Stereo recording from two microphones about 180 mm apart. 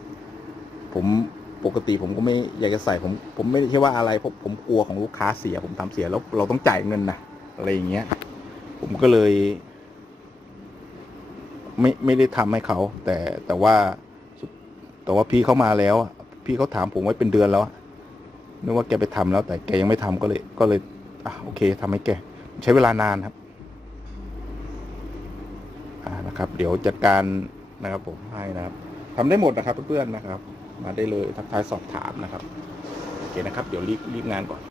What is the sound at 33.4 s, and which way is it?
Speech, 5° right (ahead or behind).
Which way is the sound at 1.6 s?
25° left (ahead or behind).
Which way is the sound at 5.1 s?
10° left (ahead or behind).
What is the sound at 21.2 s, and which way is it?
Speech, 5° right (ahead or behind).